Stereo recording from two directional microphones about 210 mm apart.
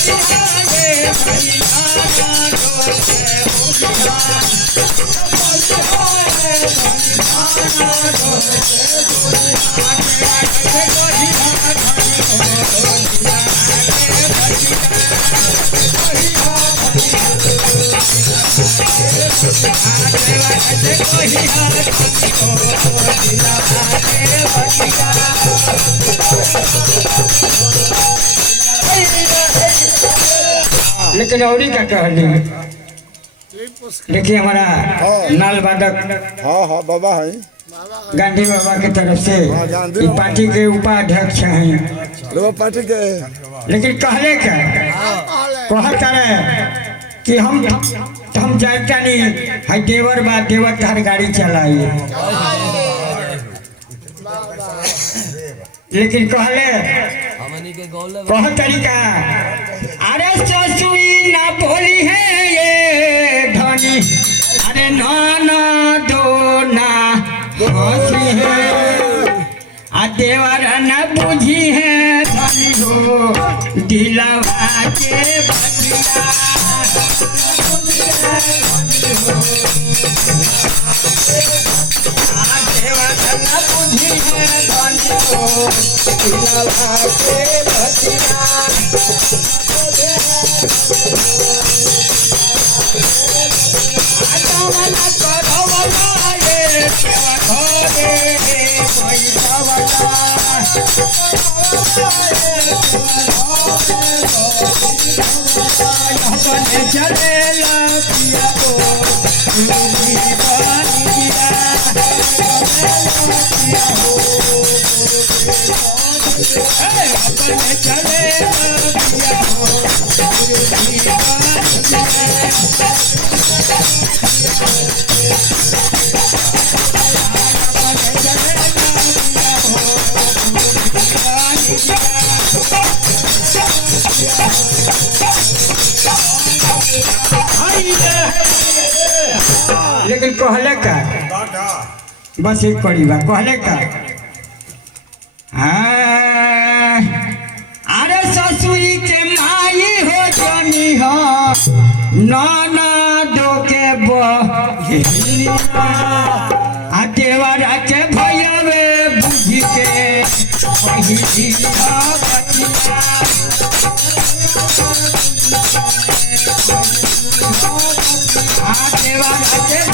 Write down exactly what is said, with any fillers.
लेकिन और का कह दी देखिए हमारा नाल वादक हाँ हाँ बाबा है गांधी बाबा की तरफ से पार्टी के उपाध्यक्ष हैं पार्टी के लेकिन कहले क्या कहता है कि हम हम जाता नहीं है देवर बात देवर तार गाड़ी चलाइए लेकिन कहले कह तरीका अरे ससुई ना बोली है ये धनी अरे ना ना दो ना हंसी है आ देवर न बुझी है धनी हो दिलवा के बतिया देवर न बुझी है धनी हो दिलवा के बतिया चले लपिया को चले लेकिन कहले का बस एक पड़ी बा कहले का अरे ससुरी के माई हो जनी हो नाना दो के बहिनिया आ देवरा के भैयावे बुझी के बहिनिया बतिया आ देवरा के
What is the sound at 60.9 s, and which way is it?
Music, 40° left (ahead or behind).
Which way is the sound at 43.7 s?
45° left (ahead or behind).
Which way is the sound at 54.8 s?
50° left (ahead or behind).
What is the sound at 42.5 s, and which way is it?
Speech, 50° right (ahead or behind).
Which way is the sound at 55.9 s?
40° left (ahead or behind).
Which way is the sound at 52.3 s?
55° right (ahead or behind).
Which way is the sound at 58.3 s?
40° left (ahead or behind).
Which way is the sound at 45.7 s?
45° left (ahead or behind).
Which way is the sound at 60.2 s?
35° right (ahead or behind).